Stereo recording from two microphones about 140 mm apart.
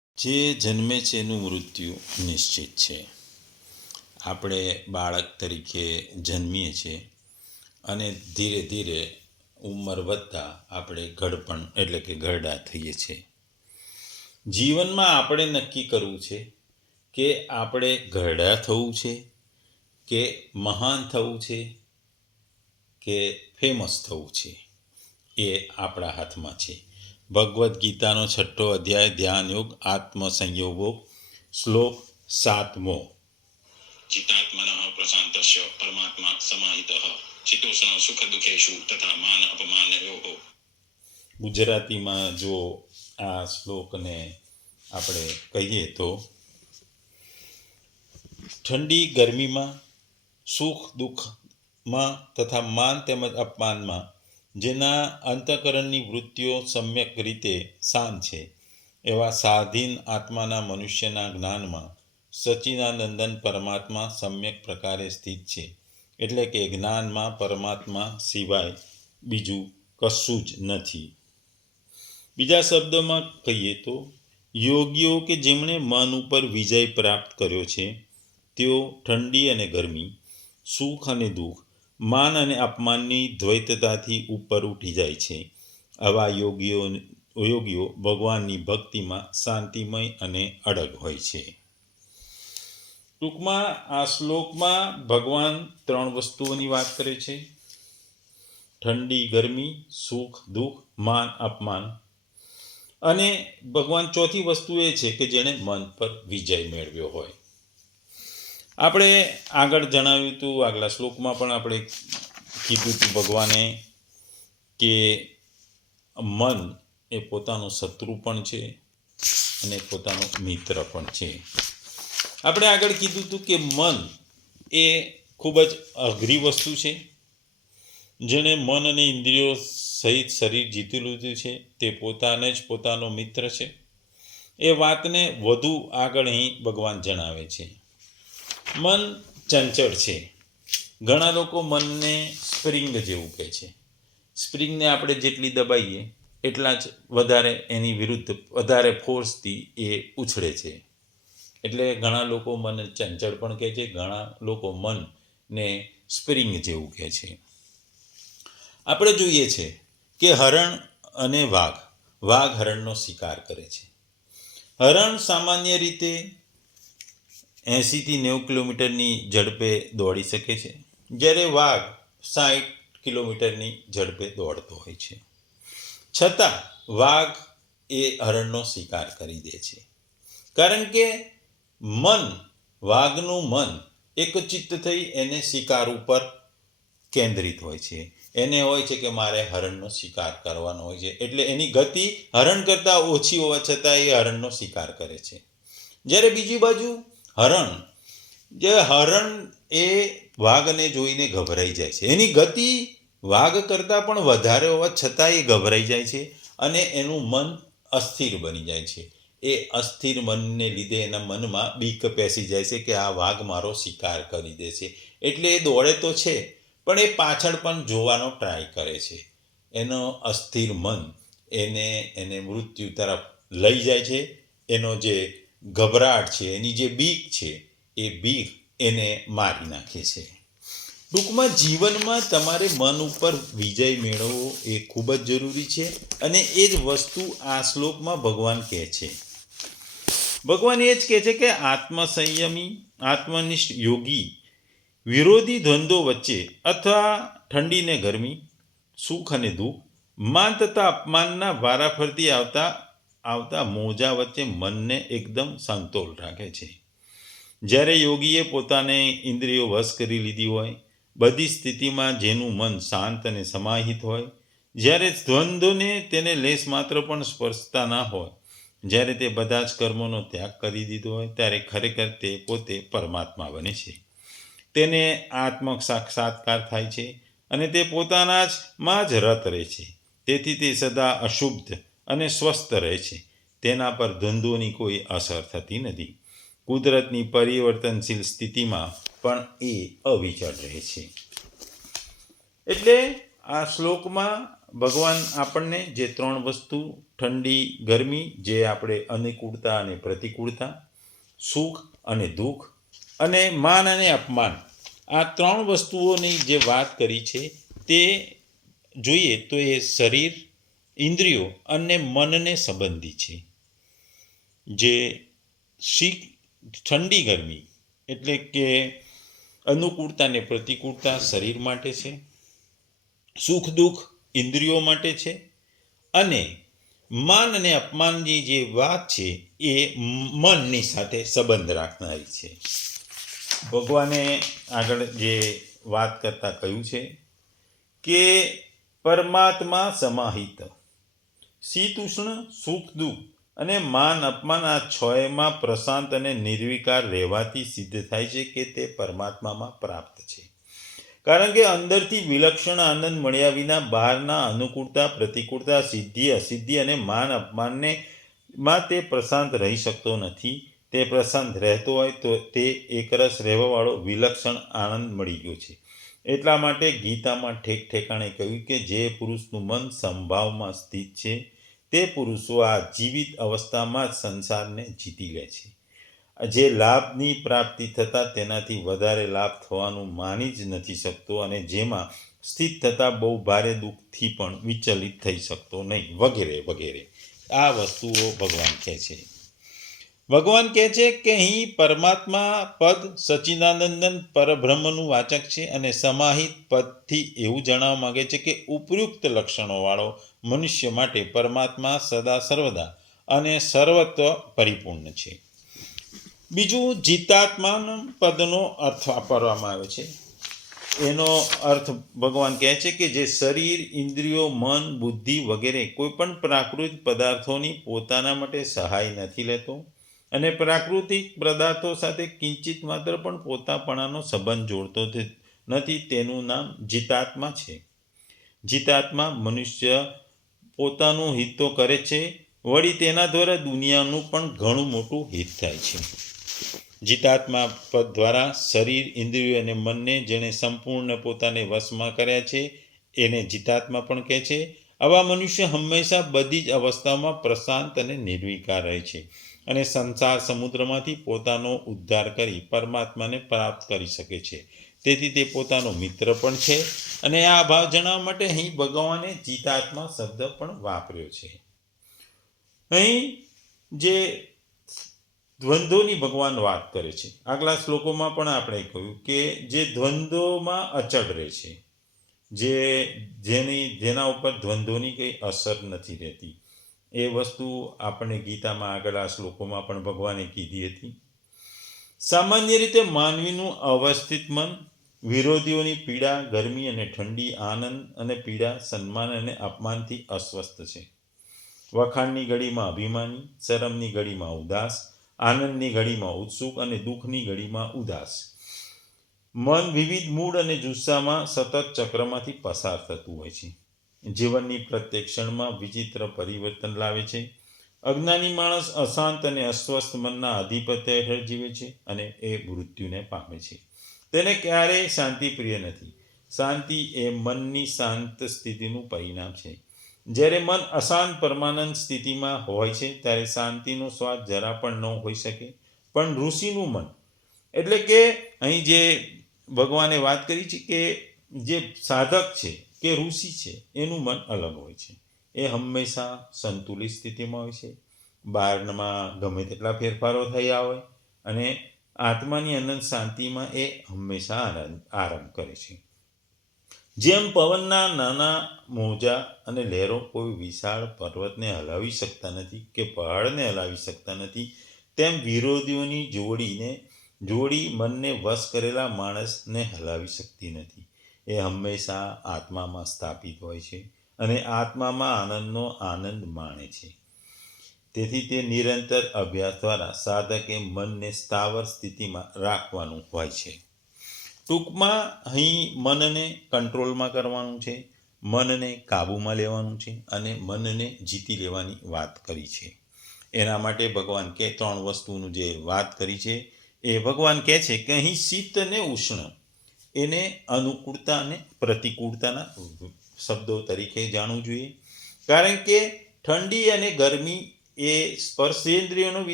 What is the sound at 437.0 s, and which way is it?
Speech, 55° left (ahead or behind).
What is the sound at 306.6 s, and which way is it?
Speech, 50° left (ahead or behind).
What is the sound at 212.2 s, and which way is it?
Speech, 25° left (ahead or behind).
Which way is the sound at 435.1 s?
55° left (ahead or behind).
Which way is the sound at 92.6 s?
40° left (ahead or behind).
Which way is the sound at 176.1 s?
35° left (ahead or behind).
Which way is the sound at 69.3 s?
35° left (ahead or behind).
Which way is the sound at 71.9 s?
40° left (ahead or behind).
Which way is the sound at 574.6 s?
30° left (ahead or behind).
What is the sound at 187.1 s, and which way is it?
Speech, 25° left (ahead or behind).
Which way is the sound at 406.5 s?
50° left (ahead or behind).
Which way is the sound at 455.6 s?
50° left (ahead or behind).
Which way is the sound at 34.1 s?
50° left (ahead or behind).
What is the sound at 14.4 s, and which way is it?
Speech, 40° left (ahead or behind).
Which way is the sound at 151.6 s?
40° left (ahead or behind).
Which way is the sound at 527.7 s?
25° left (ahead or behind).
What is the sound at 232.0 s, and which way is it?
Speech, 40° left (ahead or behind).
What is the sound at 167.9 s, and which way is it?
A man's voice, 20° left (ahead or behind).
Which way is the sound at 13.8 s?
25° left (ahead or behind).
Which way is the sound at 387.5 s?
55° left (ahead or behind).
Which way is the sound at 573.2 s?
5° left (ahead or behind).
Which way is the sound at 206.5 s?
30° left (ahead or behind).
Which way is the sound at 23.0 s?
35° left (ahead or behind).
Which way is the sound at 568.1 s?
25° left (ahead or behind).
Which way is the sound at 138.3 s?
45° left (ahead or behind).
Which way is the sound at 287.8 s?
5° left (ahead or behind).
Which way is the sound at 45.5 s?
30° left (ahead or behind).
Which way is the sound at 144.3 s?
35° left (ahead or behind).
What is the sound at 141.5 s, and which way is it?
Speech, 25° left (ahead or behind).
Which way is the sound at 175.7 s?
15° left (ahead or behind).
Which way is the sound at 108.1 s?
30° left (ahead or behind).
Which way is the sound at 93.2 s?
35° left (ahead or behind).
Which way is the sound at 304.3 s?
50° left (ahead or behind).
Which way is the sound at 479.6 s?
20° left (ahead or behind).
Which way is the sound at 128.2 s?
50° left (ahead or behind).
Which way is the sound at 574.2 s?
15° left (ahead or behind).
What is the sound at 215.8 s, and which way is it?
Speech, 30° left (ahead or behind).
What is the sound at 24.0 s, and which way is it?
Speech, 40° left (ahead or behind).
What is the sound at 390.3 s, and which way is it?
Speech, 45° left (ahead or behind).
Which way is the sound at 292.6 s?
10° left (ahead or behind).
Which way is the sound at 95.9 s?
30° left (ahead or behind).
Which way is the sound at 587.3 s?
10° left (ahead or behind).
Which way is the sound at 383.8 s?
15° left (ahead or behind).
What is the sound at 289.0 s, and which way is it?
Speech, 20° left (ahead or behind).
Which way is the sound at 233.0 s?
30° left (ahead or behind).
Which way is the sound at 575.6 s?
30° left (ahead or behind).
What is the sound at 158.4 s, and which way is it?
Speech, 35° left (ahead or behind).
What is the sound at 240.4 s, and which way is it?
A man's voice, 10° left (ahead or behind).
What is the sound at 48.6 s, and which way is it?
Speech, 50° left (ahead or behind).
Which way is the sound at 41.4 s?
40° left (ahead or behind).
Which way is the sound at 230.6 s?
25° left (ahead or behind).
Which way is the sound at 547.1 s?
25° left (ahead or behind).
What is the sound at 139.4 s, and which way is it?
Speech, 50° left (ahead or behind).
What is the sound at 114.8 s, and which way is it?
A man's voice, 25° left (ahead or behind).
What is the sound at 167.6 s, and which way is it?
A man's voice, 20° left (ahead or behind).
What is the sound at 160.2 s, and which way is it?
A man's voice, 25° left (ahead or behind).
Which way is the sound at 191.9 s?
35° left (ahead or behind).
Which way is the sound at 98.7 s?
35° left (ahead or behind).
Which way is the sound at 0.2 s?
25° left (ahead or behind).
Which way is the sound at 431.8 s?
10° left (ahead or behind).